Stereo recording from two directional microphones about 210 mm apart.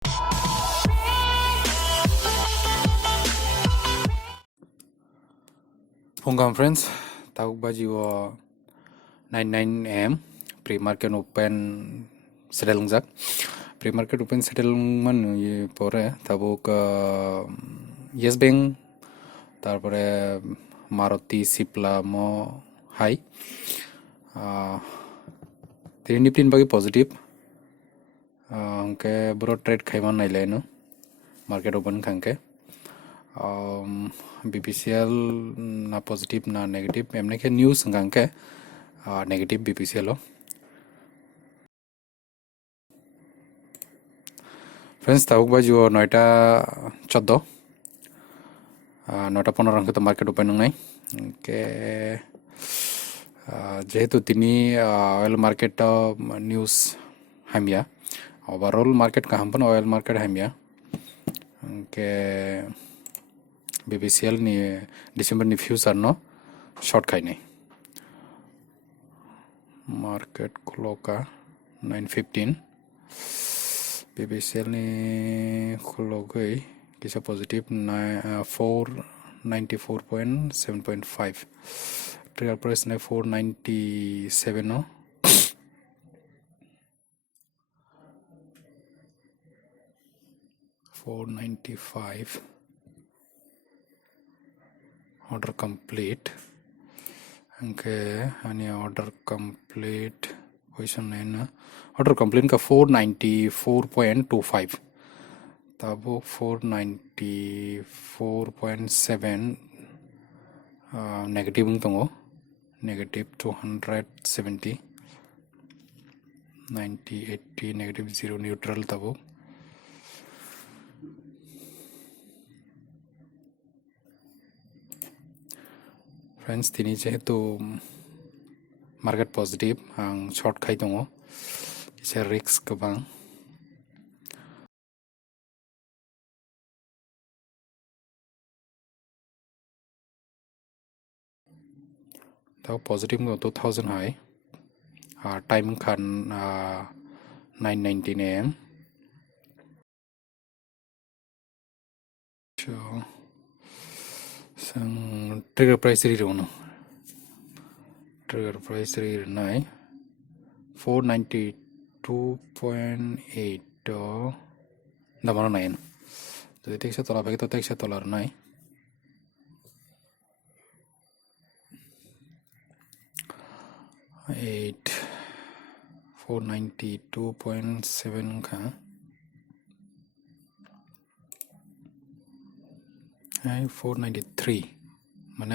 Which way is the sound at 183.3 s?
50° left (ahead or behind).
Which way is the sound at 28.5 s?
45° left (ahead or behind).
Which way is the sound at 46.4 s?
45° left (ahead or behind).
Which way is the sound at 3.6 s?
Centre (ahead or behind).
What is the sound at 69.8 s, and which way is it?
Speech, 40° left (ahead or behind).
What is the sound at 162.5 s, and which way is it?
Speech, 45° left (ahead or behind).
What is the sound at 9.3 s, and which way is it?
Speech, 40° left (ahead or behind).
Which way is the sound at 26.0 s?
45° left (ahead or behind).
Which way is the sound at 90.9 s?
40° left (ahead or behind).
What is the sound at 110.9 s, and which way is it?
Speech, 45° left (ahead or behind).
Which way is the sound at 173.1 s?
50° left (ahead or behind).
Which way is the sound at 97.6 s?
45° left (ahead or behind).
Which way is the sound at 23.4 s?
40° left (ahead or behind).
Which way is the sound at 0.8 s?
Centre (ahead or behind).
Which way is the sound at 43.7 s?
45° left (ahead or behind).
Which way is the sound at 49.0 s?
50° left (ahead or behind).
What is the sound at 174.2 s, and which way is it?
Music, 45° left (ahead or behind).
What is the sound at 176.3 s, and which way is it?
Speech, 45° left (ahead or behind).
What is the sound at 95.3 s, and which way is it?
Speech, 45° left (ahead or behind).